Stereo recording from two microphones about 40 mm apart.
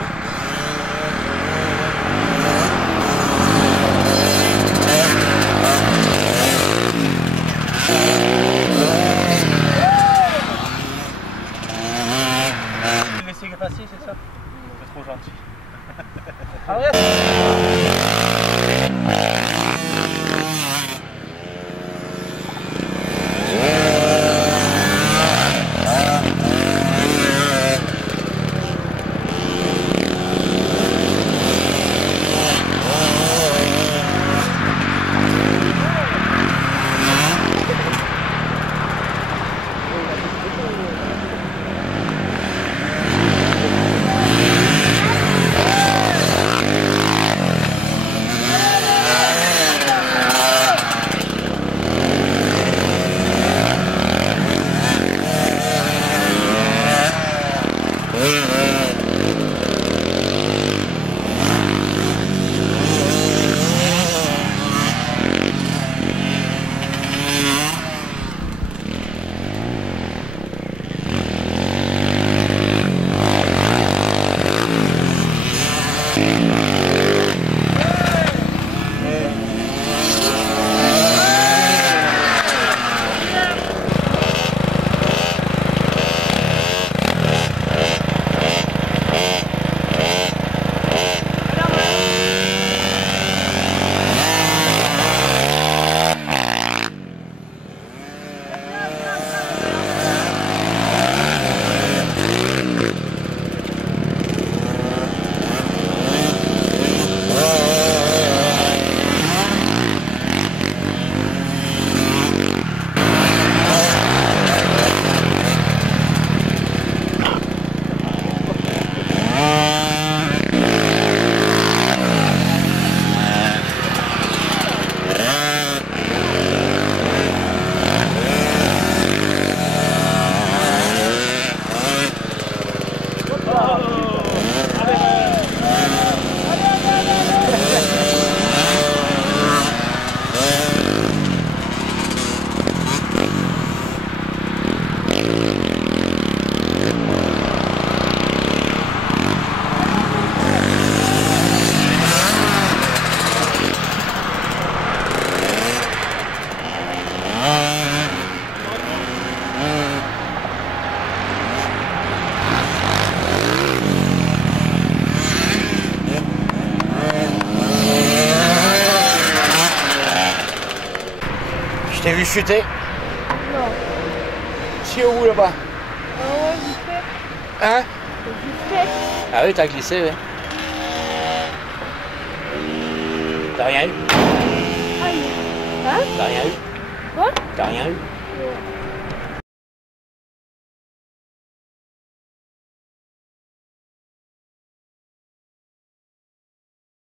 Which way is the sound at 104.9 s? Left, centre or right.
Right.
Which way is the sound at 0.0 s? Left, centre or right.
Right.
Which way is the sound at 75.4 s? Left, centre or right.
Right.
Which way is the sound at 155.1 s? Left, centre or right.
Centre.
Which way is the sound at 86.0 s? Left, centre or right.
Centre.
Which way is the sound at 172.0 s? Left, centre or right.
Centre.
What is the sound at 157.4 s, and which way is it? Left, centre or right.
Chainsaw, right.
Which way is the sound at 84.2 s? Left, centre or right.
Centre.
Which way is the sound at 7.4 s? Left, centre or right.
Right.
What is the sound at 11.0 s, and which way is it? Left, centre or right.
Vehicle, right.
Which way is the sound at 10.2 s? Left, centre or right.
Centre.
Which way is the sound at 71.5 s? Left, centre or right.
Right.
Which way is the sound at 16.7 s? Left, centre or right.
Right.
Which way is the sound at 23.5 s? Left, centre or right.
Right.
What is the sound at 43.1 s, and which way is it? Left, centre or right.
Vehicle, right.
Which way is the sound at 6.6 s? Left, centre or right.
Centre.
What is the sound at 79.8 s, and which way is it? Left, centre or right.
Vehicle, right.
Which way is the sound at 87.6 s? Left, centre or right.
Centre.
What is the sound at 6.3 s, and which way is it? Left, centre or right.
Chainsaw, centre.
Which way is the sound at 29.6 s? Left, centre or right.
Right.